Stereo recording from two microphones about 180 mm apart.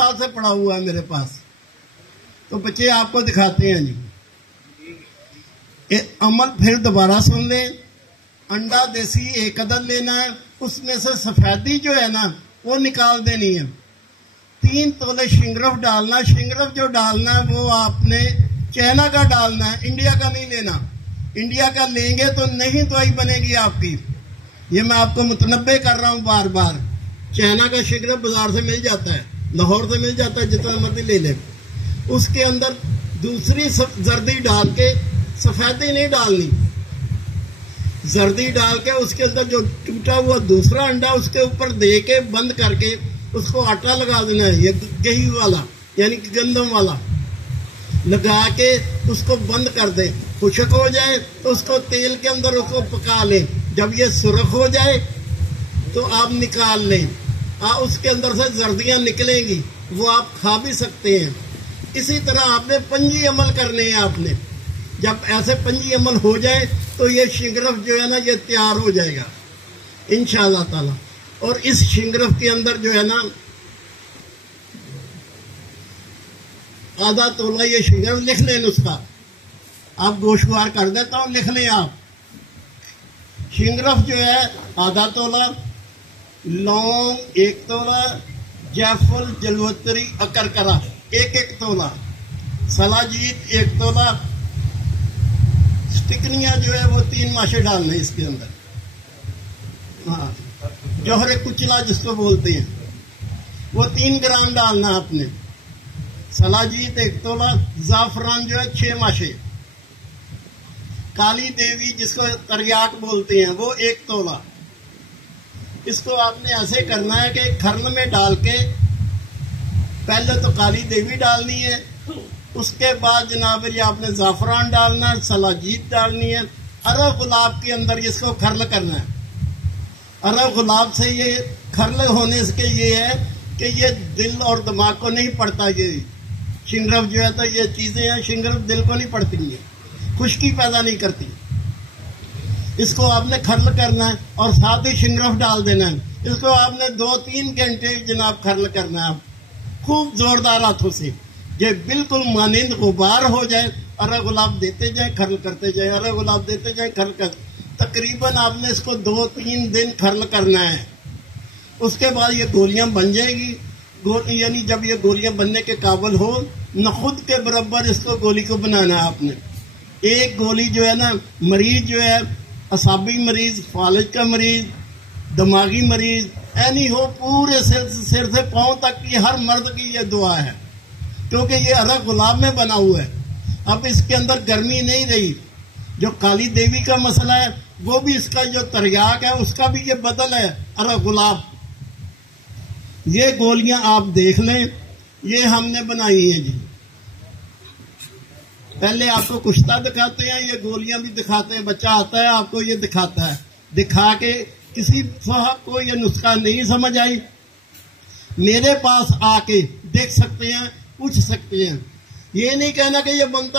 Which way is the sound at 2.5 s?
45° left (ahead or behind).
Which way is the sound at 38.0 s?
40° left (ahead or behind).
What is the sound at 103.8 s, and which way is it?
A man's voice, 45° left (ahead or behind).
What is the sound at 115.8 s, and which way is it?
A man's voice, 45° left (ahead or behind).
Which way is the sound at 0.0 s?
50° left (ahead or behind).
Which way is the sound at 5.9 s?
45° left (ahead or behind).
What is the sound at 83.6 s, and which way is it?
A man's voice, 45° left (ahead or behind).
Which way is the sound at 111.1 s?
45° left (ahead or behind).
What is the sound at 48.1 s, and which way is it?
A man's voice, 40° left (ahead or behind).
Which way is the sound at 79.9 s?
40° left (ahead or behind).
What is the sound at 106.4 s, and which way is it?
A man's voice, 45° left (ahead or behind).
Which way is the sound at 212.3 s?
40° left (ahead or behind).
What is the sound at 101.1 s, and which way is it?
A man's voice, 45° left (ahead or behind).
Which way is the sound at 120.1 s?
45° left (ahead or behind).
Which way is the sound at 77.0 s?
40° left (ahead or behind).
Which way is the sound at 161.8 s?
45° left (ahead or behind).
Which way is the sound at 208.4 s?
40° left (ahead or behind).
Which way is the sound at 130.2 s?
45° left (ahead or behind).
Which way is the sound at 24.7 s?
45° left (ahead or behind).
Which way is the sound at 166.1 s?
45° left (ahead or behind).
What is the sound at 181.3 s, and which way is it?
A man's voice, 45° left (ahead or behind).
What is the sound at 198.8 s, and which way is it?
A man's voice, 45° left (ahead or behind).